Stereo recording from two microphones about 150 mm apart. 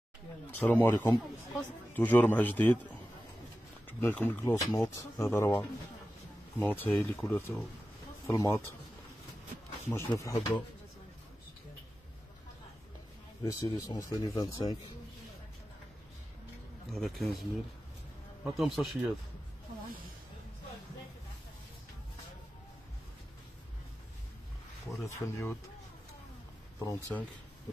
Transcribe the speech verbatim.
السلام عليكم. توجور مع جديد. جبنا لكم الكلوس نوت. هذا روعه نوت هي اللي كولرته في المات اثناش في الحبه. ليسي ليسونس ثاني خمسة وعشرين. هذا خمسة ميل. عطيهم ساشيات. بوريت في النيود خمسة وثلاثين.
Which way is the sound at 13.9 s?
25° left (ahead or behind).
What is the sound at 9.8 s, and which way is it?
Speech, 15° left (ahead or behind).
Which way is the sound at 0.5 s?
10° left (ahead or behind).